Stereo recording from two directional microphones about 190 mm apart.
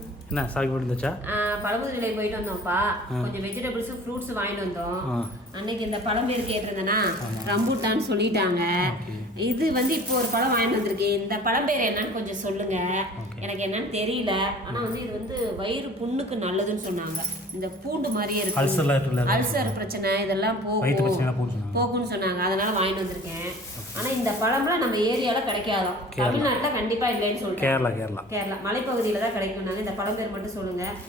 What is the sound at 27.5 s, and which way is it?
A man's voice, 10° left (ahead or behind).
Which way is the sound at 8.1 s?
60° right (ahead or behind).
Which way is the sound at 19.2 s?
50° right (ahead or behind).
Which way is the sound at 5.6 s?
30° right (ahead or behind).